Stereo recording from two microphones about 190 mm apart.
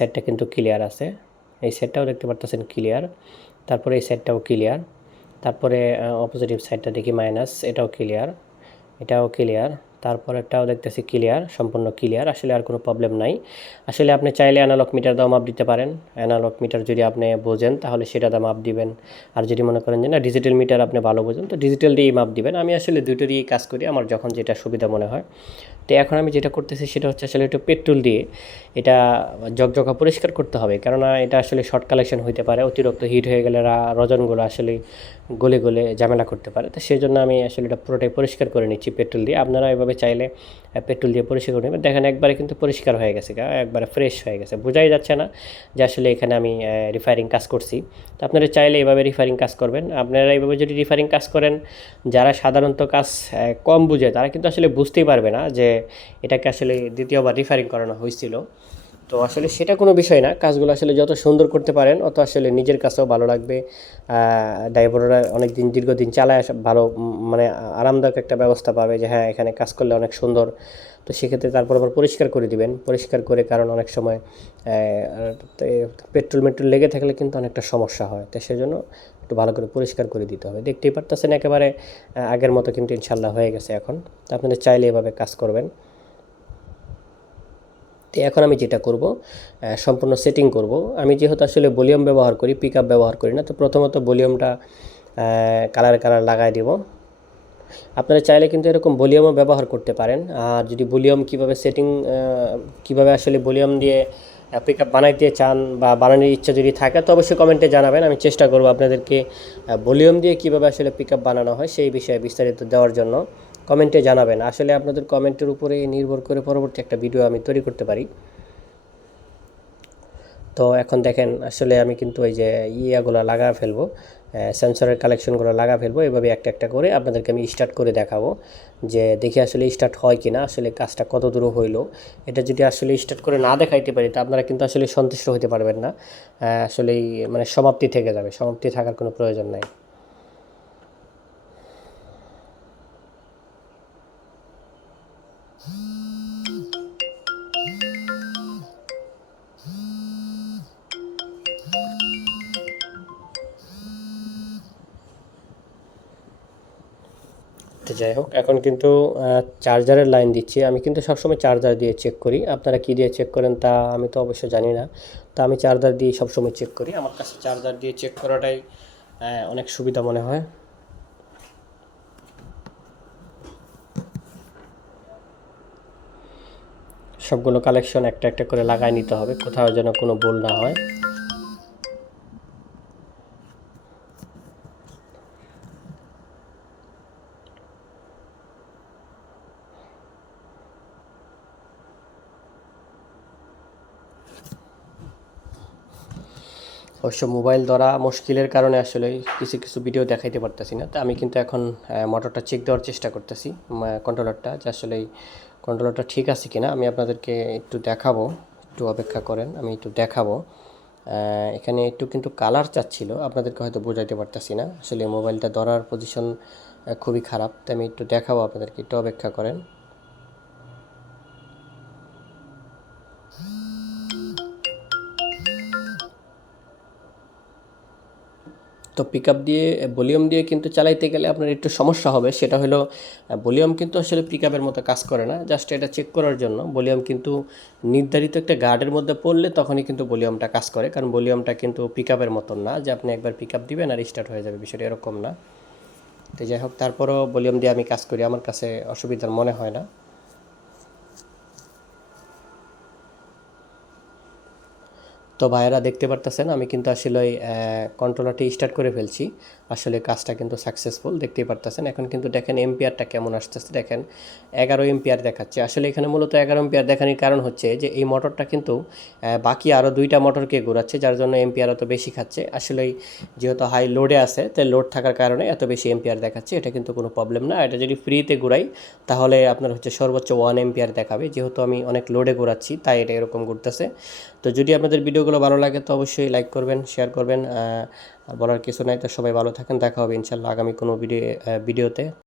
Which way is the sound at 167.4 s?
30° left (ahead or behind).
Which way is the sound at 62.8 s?
10° left (ahead or behind).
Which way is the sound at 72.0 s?
10° left (ahead or behind).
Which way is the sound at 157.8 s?
15° left (ahead or behind).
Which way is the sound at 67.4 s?
55° left (ahead or behind).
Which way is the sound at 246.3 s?
20° left (ahead or behind).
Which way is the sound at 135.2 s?
40° left (ahead or behind).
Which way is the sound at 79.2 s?
10° left (ahead or behind).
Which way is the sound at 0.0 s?
5° left (ahead or behind).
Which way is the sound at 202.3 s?
5° left (ahead or behind).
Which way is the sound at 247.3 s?
10° left (ahead or behind).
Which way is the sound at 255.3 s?
15° left (ahead or behind).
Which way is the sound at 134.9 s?
5° left (ahead or behind).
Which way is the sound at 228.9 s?
10° left (ahead or behind).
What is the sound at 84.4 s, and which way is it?
Speech, 10° left (ahead or behind).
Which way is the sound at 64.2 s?
50° left (ahead or behind).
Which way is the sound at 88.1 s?
10° left (ahead or behind).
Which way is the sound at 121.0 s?
15° left (ahead or behind).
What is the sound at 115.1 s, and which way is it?
Speech, 15° left (ahead or behind).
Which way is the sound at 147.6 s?
55° left (ahead or behind).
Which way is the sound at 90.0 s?
10° left (ahead or behind).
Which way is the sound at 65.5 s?
10° left (ahead or behind).